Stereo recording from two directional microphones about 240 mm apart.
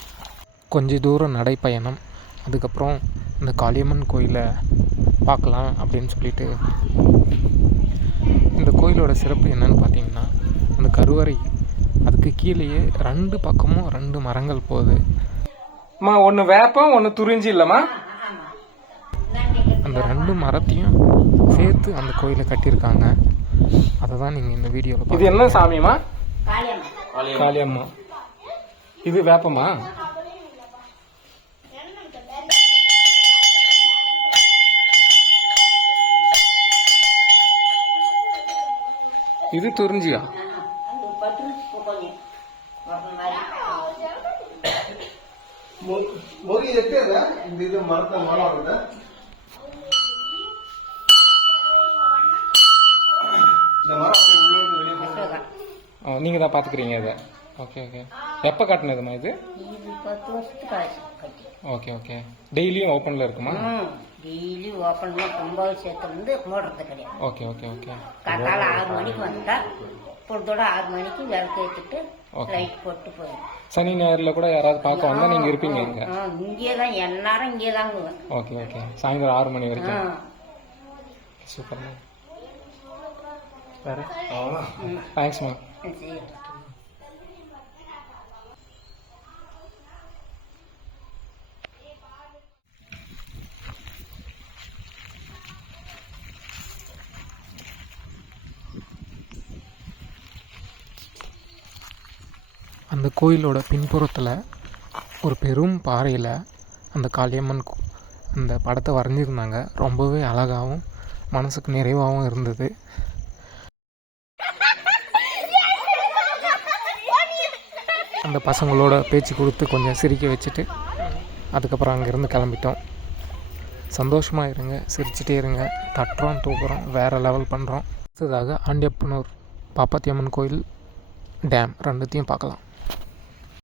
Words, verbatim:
கொஞ்சம் தூரம் நடைப்பயணம். அதுக்கப்புறம் இந்த காளியம்மன் கோயிலை பார்க்கலாம் அப்படின்னு சொல்லிட்டு. இந்த கோயிலோட சிறப்பு என்னன்னு பார்த்தீங்கன்னா, அந்த கருவறை அதுக்கு கீழேயே ரெண்டு பக்கமும் ரெண்டு மரங்கள் போகுது. அம்மா ஒன்று வேப்பம் ஒன்று துறிஞ்சி இல்லைம்மா, அந்த ரெண்டு மரத்தையும் சேர்த்து அந்த கோயிலை கட்டியிருக்காங்க. அதை தான் நீங்கள் இந்த வீடியோவில். இது என்ன சாமிமா? காளியம்மா. இது வேப்பமா? இது துறிஞ்சியா? நீங்க தான் பாத்துக்கிறீங்க இதை? Okay okay. எப்ப கட்டினதுமா இது? Okay okay. டெய்லியும் ஓப்பன்ல இருக்குமா? டெய்லி ஓப்பன்ல கும்பாபிஷேகத்துல இருந்து மூடுறது கிடையாது. Okay okay okay. காலையில ஆறு மணிக்கு வந்துட்டா பொழுதோட ஆறு மணிக்கு விளக்கு ஏற்றிட்டு லைட் போட்டு போயிடும். சனி ஞாயிறுல கூட யாராவது பார்க்க வந்தா நீங்க இருப்பீங்க இங்க? இங்கே தான், எல்லாரும் இங்கே தாங்க. Okay okay. சாயந்தரம் ஆறு மணி வரைக்கும். சூப்பர். வேற? தேங்க்ஸ் மா. அந்த கோயிலோட பின்புறத்தில் ஒரு பெரும் பாறையில் அந்த காளியம்மன் அந்த படத்தை வரைஞ்சிருந்தாங்க. ரொம்பவே அழகாகவும் மனசுக்கு நிறைவாகவும் இருந்தது. அந்த பசங்களோட பேச்சு கொடுத்து கொஞ்சம் சிரிக்க வச்சுட்டு அதுக்கப்புறம் அங்கேருந்து கிளம்பிட்டோம். சந்தோஷமாக இருங்க, சிரிச்சிட்டே இருங்க. தட்டுறோம், தூக்குறோம், வேறு லெவல் பண்ணுறோம். அடுத்ததாக ஆண்டியப்பனூர் பாப்பாத்தியம்மன் கோயில், டேம் ரெண்டுத்தையும் பார்க்கலாம்.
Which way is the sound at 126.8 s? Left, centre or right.
Centre.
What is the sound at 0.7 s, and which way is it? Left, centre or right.
Speech, centre.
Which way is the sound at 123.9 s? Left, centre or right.
Centre.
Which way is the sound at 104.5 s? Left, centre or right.
Centre.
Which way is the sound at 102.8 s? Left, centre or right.
Right.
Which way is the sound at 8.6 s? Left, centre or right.
Centre.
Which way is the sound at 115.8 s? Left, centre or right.
Centre.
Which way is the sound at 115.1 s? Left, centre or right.
Centre.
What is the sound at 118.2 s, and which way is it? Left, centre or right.
Speech, right.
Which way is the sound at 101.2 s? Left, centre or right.
Centre.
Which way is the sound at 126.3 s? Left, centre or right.
Centre.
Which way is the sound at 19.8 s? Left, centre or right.
Centre.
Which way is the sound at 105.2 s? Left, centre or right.
Centre.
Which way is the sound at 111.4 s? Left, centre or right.
Centre.